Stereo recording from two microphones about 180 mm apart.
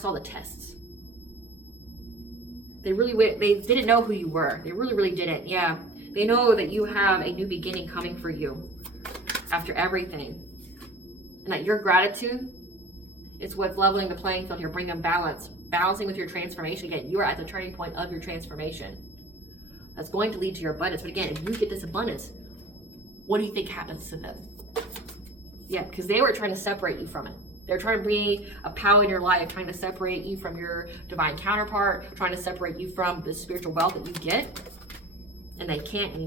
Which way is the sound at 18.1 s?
10° right (ahead or behind).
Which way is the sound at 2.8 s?
10° right (ahead or behind).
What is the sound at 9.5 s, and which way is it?
Speech, 10° right (ahead or behind).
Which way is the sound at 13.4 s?
10° right (ahead or behind).